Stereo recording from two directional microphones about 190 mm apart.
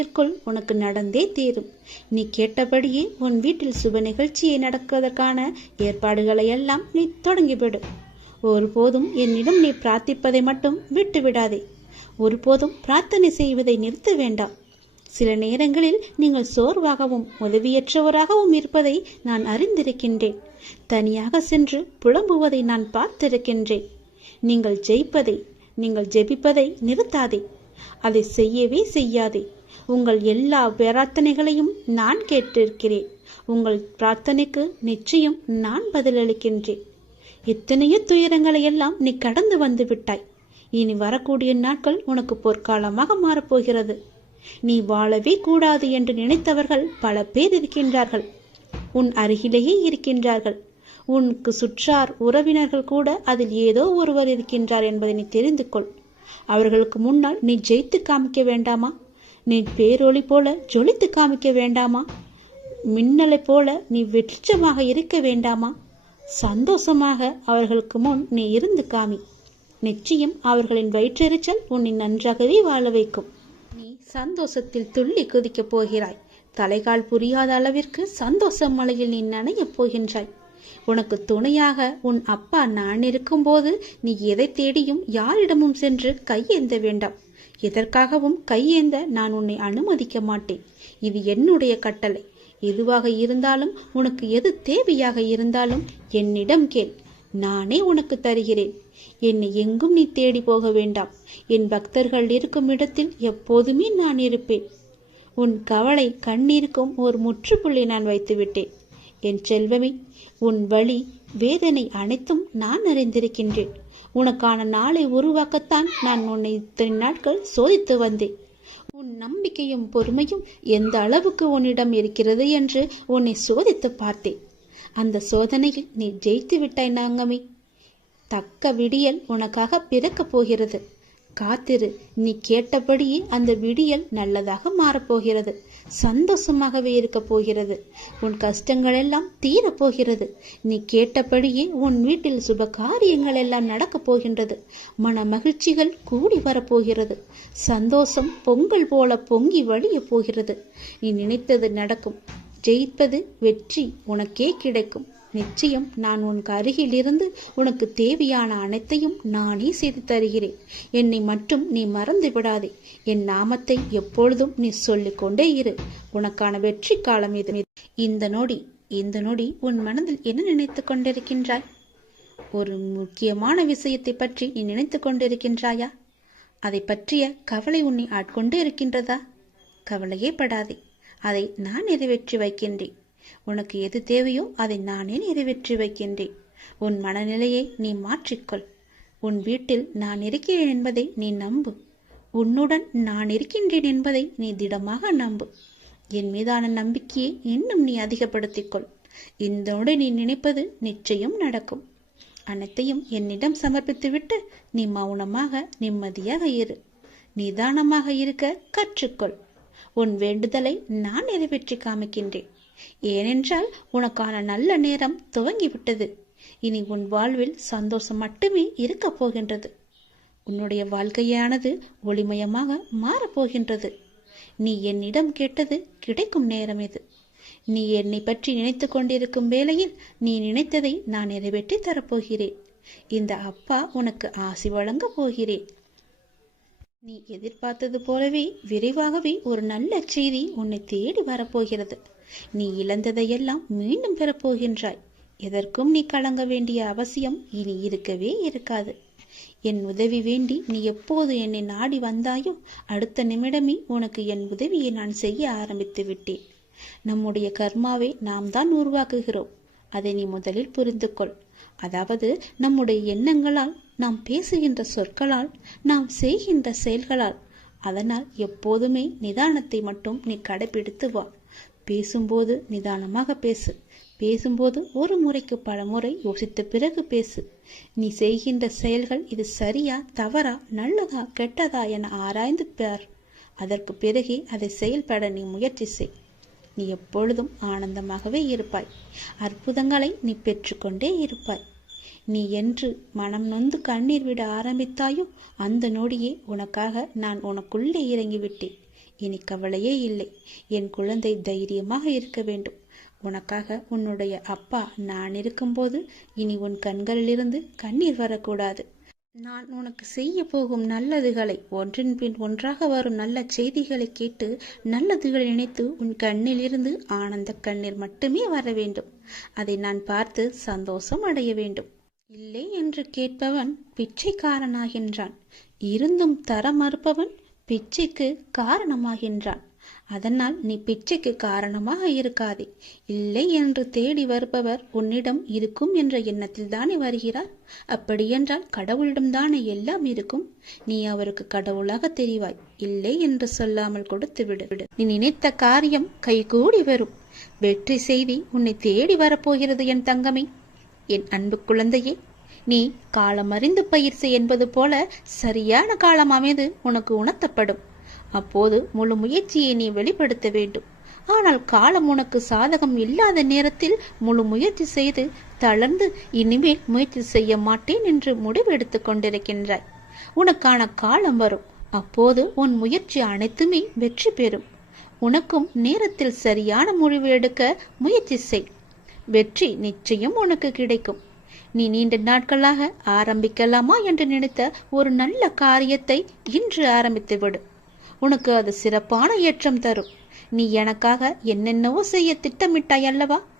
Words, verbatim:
இதற்குள் உனக்கு நடந்தே தீரும். நீ கேட்டபடியே உன் வீட்டில் சுப நிகழ்ச்சியை நடக்குவதற்கான ஏற்பாடுகளை எல்லாம் நீ தொடங்கிவிடு. ஒருபோதும் என்னிடம் நீ பிரார்த்திப்பதை மட்டும் விட்டு விடாதே. ஒருபோதும் பிரார்த்தனை செய்வதை நிறுத்த வேண்டாம். சில நேரங்களில் நீங்கள் சோர்வாகவும் உதவியற்றவராகவும் இருப்பதை நான் அறிந்திருக்கின்றேன். தனியாக சென்று புலம்புவதை நான் பார்த்திருக்கின்றேன். நீங்கள் ஜெயிப்பதை, நீங்கள் ஜெபிப்பதை நிறுத்தாதே. அதை செய்யவே செய்யாதே. உங்கள் எல்லா பிரார்த்தனைகளையும் நான் கேட்டிருக்கிறேன். உங்கள் பிரார்த்தனைக்கு நிச்சயம் நான் பதிலளிக்கின்றேன். எத்தனையோ துயரங்களை எல்லாம் நீ கடந்து வந்து விட்டாய். இனி வரக்கூடிய நாட்கள் உனக்கு பொற்காலமாக மாறப்போகிறது. நீ வாழவே கூடாது என்று நினைத்தவர்கள் பல பேர் இருக்கின்றார்கள். உன் அருகிலேயே இருக்கின்றார்கள். உனக்கு சுற்றார் உறவினர்கள் கூட அதில் ஏதோ ஒருவர் இருக்கின்றார் என்பதை நீ தெரிந்து கொள். அவர்களுக்கு முன்னால் நீ ஜெயித்து காமிக்க வேண்டாமா? நீ பேரொளி போல ஜொலித்து காமிக்க வேண்டாமா? மின்னலை போல நீ வெளிச்சமாக இருக்க வேண்டாமா? சந்தோஷமாக அவர்களுக்கு முன் நீ இருந்து காமி. நிச்சயம் அவர்களின் வயிற்றெரிச்சல் உன்னை நன்றாகவே வாழ வைக்கும். நீ சந்தோஷத்தில் துள்ளி குதிக்கப் போகிறாய். தலைகால் புரியாத அளவிற்கு சந்தோஷ மலையில் நீ நனையப் போகின்றாய். உனக்கு துணையாக உன் அப்பா நான் இருக்கும்போது நீ எதை தேடியும் யாரிடமும் சென்று கையேந்த வேண்டாம். எதற்காகவும் கையேந்த நான் உன்னை அனுமதிக்க மாட்டேன். இது என்னுடைய கட்டளை. எதுவாக இருந்தாலும், உனக்கு எது தேவையாக இருந்தாலும் என்னிடம் கேள். நானே உனக்கு தருகிறேன். என்னை எங்கும் நீ தேடி போக வேண்டாம். என் பக்தர்கள் இருக்கும் இடத்தில் எப்போதுமே நான் இருப்பேன். உன் கவலை கண்ணீருக்கும் ஒரு முற்றுப்புள்ளி நான் வைத்து விட்டேன். என் செல்வமே, உன் வலி வேதனை அனைத்தும் நான் அறிந்திருக்கின்றேன். உனக்கான நாளை உருவாக்கத்தான் நான் உன்னை இத்தனை நாட்கள் சோதித்து வந்தேன். உன் நம்பிக்கையும் பொறுமையும் எந்த அளவுக்கு உன்னிடம் இருக்கிறது என்று உன்னை சோதித்து பார்த்தேன். அந்த சோதனையில் நீ ஜெயித்து விட்டாய் நாங்கமே. தக்க விடியல் உனக்காக பிறக்கப் போகிறது. காத்திரு. நீ கேட்டபடியே அந்த விடியல் நல்லதாக மாறப்போகிறது. சந்தோஷமாகவே இருக்க போகிறது. உன் கஷ்டங்கள் எல்லாம் தீரப்போகிறது. நீ கேட்டபடியே உன் வீட்டில் சுப காரியங்கள் எல்லாம் நடக்கப் போகின்றது. மன மகிழ்ச்சிகள் கூடி வரப்போகிறது. சந்தோஷம் பொங்கல் போல பொங்கி வழிய போகிறது. நீ நினைத்தது நடக்கும். ஜெயிப்பது வெற்றி உனக்கே கிடைக்கும். நிச்சயம் நான் உனக்கு அருகில் இருந்து உனக்கு தேவையான அனைத்தையும் நானே செய்து தருகிறேன். என்னை மட்டும் நீ மறந்து விடாதே. என் நாமத்தை எப்பொழுதும் நீ சொல்லிக்கொண்டே இரு. உனக்கான வெற்றி காலம் இது. இந்த நொடி இந்த நொடி உன் மனதில் என்ன நினைத்து கொண்டிருக்கின்றாய்? ஒரு முக்கியமான விஷயத்தை பற்றி நீ நினைத்து கொண்டிருக்கின்றாயா? அதை பற்றிய கவலை உன்னை ஆட்கொண்டு இருக்கின்றதா? கவலையே படாதே. அதை நான் நிறைவேற்றி வைக்கின்றேன். உனக்கு எது தேவையோ அதை நானே நிறைவேற்றி வைக்கின்றேன். உன் மனநிலையை நீ மாற்றிக்கொள். உன் வீட்டில் நான் இருக்கிறேன் என்பதை நீ நம்பு. உன்னுடன் நான் இருக்கின்றேன் என்பதை நீ திடமாக நம்பு. என் மீதான நம்பிக்கையை இன்னும் நீ அதிகப்படுத்திக்கொள். இதோடு நீ நினைப்பது நிச்சயம் நடக்கும். அனைத்தையும் என்னிடம் சமர்ப்பித்துவிட்டு நீ மௌனமாக நிம்மதியாக இரு. நிதானமாக இருக்க கற்றுக்கொள். உன் வேண்டுதலை நான் நிறைவேற்றி காமிக்கின்றேன். ஏனென்றால் உனக்கான நல்ல நேரம் துவங்கிவிட்டது. இனி உன் வாழ்வில் சந்தோஷம் மட்டுமே இருக்க போகின்றது. உன்னுடைய வாழ்க்கையானது ஒளிமயமாக மாறப்போகின்றது. நீ என்னிடம் கேட்டது கிடைக்கும் நேரம் இது. நீ என்னை பற்றி நினைத்து கொண்டிருக்கும் வேளையில் நீ நினைத்ததை நான் நிறைவேற்றி தரப்போகிறேன். இந்த அப்பா உனக்கு ஆசி வழங்க போகிறேன். நீ எதிர்பார்த்தது போலவே விரைவாகவே ஒரு நல்ல செய்தி உன்னை தேடி வரப்போகிறது. நீ இழந்ததையெல்லாம் மீண்டும் பெறப்போகின்றாய். எதற்கும் நீ கலங்க வேண்டிய அவசியம் இனி இருக்கவே இருக்காது. என் உதவி வேண்டி நீ எப்போது என்னை நாடி வந்தாயோ அடுத்த நிமிடமே உனக்கு என் உதவியை நான் செய்ய ஆரம்பித்து விட்டேன். நம்முடைய கர்மாவை நாம் தான் உருவாக்குகிறோம். அதை நீ முதலில் புரிந்து கொள். அதாவது நம்முடைய எண்ணங்களால், நாம் பேசுகின்ற சொற்களால், நாம் செய்கின்ற செயல்களால். அதனால் எப்போதுமே நிதானத்தை மட்டும் நீ கடைபிடித்து வா. பேசும்போது நிதானமாக பேசு. பேசும்போது ஒரு முறைக்கு பல முறை யோசித்த பிறகு பேசு. நீ செய்கின்ற செயல்கள் இது சரியா தவறா நல்லதா கெட்டதா என ஆராய்ந்து பார். அதற்கு பிறகே அதை செயல்பட நீ முயற்சி செய். நீ எப்பொழுதும் ஆனந்தமாகவே இருப்பாய். அற்புதங்களை நீ பெற்றுக்கொண்டே இருப்பாய். நீ என்று மனம் நொந்து கண்ணீர் விட ஆரம்பித்தாயோ அந்த நொடியே உனக்காக நான் உனக்குள்ளே இறங்கிவிட்டேன். இனி கவலையே இல்லை. என் குழந்தை தைரியமாக இருக்க வேண்டும். உனக்காக உன்னுடைய அப்பா நான் இருக்கும்போது இனி உன் கண்களிலிருந்து கண்ணீர் வரக்கூடாது. நான் உனக்கு செய்ய போகும் நல்லதுகளை, ஒன்றின் பின் ஒன்றாக வரும் நல்ல செய்திகளை கேட்டு நல்லதுகளை நினைத்து உன் கண்ணில் இருந்து ஆனந்த கண்ணீர் மட்டுமே வர வேண்டும். அதை நான் பார்த்து சந்தோஷம் அடைய வேண்டும். இல்லை என்று கேட்பவன் பிச்சைக்காரனாகின்றான். இருந்தும் தர மறுப்பவன் பிச்சைக்கு காரணமாகின்றான். அதனால் நீ பிச்சைக்கு காரணமாக இருக்காதே. இல்லை என்று தேடி வருபவர் உன்னிடம் இருக்கும் என்ற எண்ணத்தில் தானே வருகிறார். அப்படியென்றால் கடவுளிடம் தானே எல்லாம் இருக்கும். நீ அவருக்கு கடவுளாக தெரிவாய். இல்லை என்று சொல்லாமல் கொடுத்து விடு. நீ நினைத்த காரியம் கைகூடி வரும். வெற்றி செய்தி உன்னை தேடி வரப்போகிறது என் தங்கமே, என் அன்பு குழந்தையே. நீ காலம் அறிந்து பயிர் செய் என்பது போல சரியான காலம் அமைந்து உனக்கு உணர்த்தப்படும். அப்போது முழு முயற்சியை நீ வெளிப்படுத்த வேண்டும். ஆனால் காலம் உனக்கு சாதகம் இல்லாத நேரத்தில் முழு முயற்சி செய்து தளர்ந்து இனிமேல் முயற்சி செய்ய மாட்டேன் என்று முடிவெடுத்துக் கொண்டிருக்கின்றாய். உனக்கான காலம் வரும். அப்போது உன் முயற்சி அனைத்துமே வெற்றி பெறும். உனக்கும் நேரத்தில் சரியான முடிவு எடுக்க முயற்சி செய். வெற்றி நிச்சயம் உனக்கு கிடைக்கும். நீ நீண்ட நாட்களாக ஆரம்பிக்கலாமா என்று நினைத்த ஒரு நல்ல காரியத்தை இன்று ஆரம்பித்து விடு. உனக்கு அது சிறப்பான ஏற்றம் தரும். நீ எனக்காக என்னென்னவோ செய்ய திட்டமிட்டாய் அல்லவா?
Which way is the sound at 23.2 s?
40° right (ahead or behind).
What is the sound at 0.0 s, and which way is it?
Speech, 35° right (ahead or behind).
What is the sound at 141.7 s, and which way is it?
A woman's voice, 35° right (ahead or behind).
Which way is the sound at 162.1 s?
45° right (ahead or behind).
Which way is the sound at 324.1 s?
50° right (ahead or behind).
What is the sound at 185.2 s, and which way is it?
A woman's voice, 40° right (ahead or behind).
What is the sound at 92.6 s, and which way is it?
A woman's voice, 40° right (ahead or behind).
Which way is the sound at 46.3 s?
40° right (ahead or behind).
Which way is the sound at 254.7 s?
40° right (ahead or behind).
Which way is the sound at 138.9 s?
45° right (ahead or behind).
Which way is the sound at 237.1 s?
45° right (ahead or behind).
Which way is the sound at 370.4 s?
45° right (ahead or behind).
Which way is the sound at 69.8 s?
35° right (ahead or behind).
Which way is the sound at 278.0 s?
40° right (ahead or behind).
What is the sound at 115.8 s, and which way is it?
Speech, 40° right (ahead or behind).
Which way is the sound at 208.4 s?
40° right (ahead or behind).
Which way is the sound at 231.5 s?
40° right (ahead or behind).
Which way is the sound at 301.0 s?
40° right (ahead or behind).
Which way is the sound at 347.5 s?
50° right (ahead or behind).